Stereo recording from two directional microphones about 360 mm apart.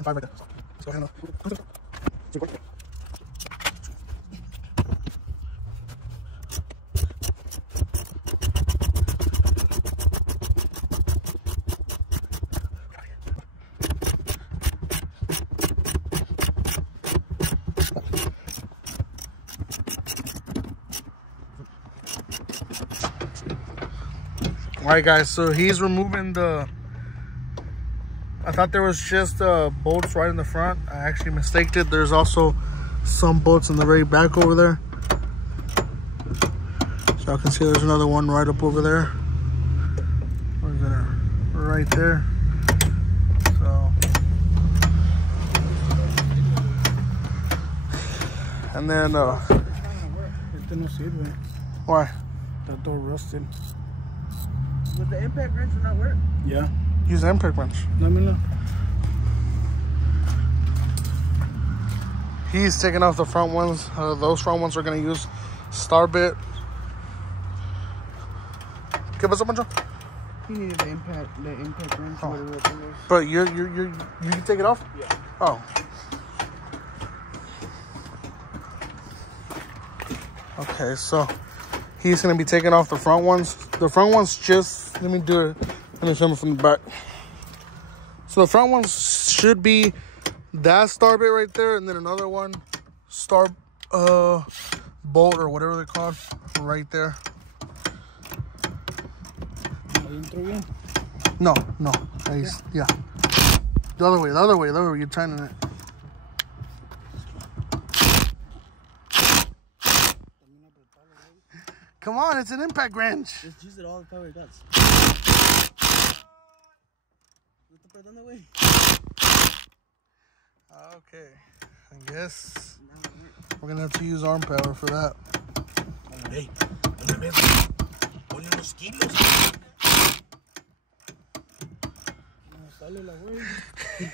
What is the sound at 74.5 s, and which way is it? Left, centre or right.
Speech, centre.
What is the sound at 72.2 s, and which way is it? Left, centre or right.
Speech, centre.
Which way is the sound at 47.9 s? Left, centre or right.
Centre.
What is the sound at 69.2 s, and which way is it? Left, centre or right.
Speech, centre.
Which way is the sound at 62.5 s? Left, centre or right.
Centre.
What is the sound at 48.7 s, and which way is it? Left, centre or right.
Speech, centre.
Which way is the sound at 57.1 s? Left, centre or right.
Centre.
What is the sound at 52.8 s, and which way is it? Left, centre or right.
Speech, right.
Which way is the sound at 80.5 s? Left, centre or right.
Centre.